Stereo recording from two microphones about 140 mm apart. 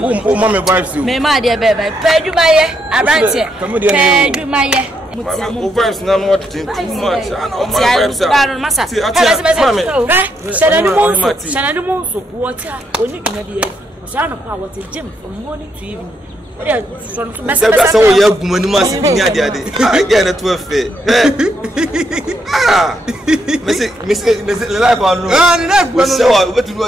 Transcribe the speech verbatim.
Who mommy vibes you? Me ma dear baby. Pedro Maye, Arantie. Pedro Maye. Who vibes no more too much. Oh my vibes are. Massa. Mommy. Shall I do Shall I do water? Only in the air. Shall I power to gym from morning to evening. That's all you have when you must be near the other. I get a twelve feet. Ah, Miss Miss Miss Life on. Ah, what to do?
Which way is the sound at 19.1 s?
Centre (ahead or behind).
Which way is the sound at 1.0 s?
Centre (ahead or behind).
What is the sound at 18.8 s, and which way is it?
Speech, 20° right (ahead or behind).